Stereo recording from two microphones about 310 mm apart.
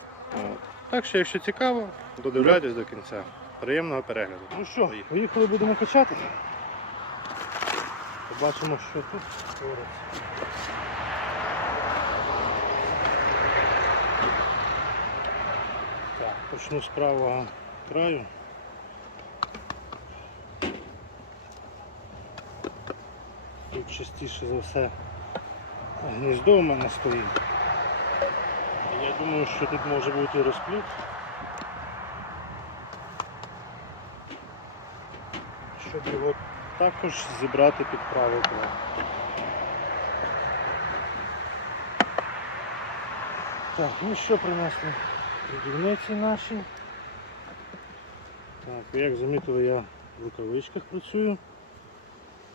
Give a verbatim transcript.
Так що, якщо цікаво, додивляйтесь до кінця. Приємного перегляду. Ну що, поїхали, поїхали будемо качати. Побачимо, що тут твориться. Так, почну з правого краю. Тут частіше за все гніздо у мене стоїть. Я думаю, що тут може бути розплід. Щоб його також зібрати під правий край. Так, ну що принесли трудівниці наші. Так, як замітили, я в рукавичках працюю.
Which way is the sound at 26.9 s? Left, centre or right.
Left.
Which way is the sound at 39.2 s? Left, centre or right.
Left.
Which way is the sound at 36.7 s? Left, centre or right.
Left.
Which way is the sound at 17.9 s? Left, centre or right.
Left.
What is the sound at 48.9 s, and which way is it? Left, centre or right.
Speech, left.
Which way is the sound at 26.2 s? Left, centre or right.
Left.